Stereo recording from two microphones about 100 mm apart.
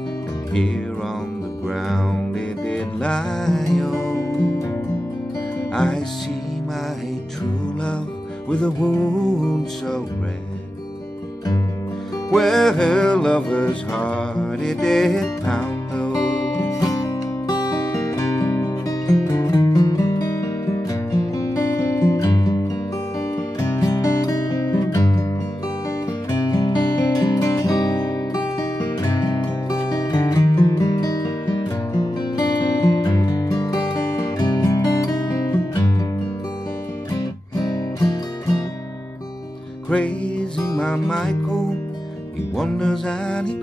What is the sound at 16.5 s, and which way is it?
Music, 35° left (ahead or behind).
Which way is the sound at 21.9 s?
30° left (ahead or behind).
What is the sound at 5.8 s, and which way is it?
Music, 5° left (ahead or behind).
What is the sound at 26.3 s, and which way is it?
Music, 40° left (ahead or behind).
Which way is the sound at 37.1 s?
40° left (ahead or behind).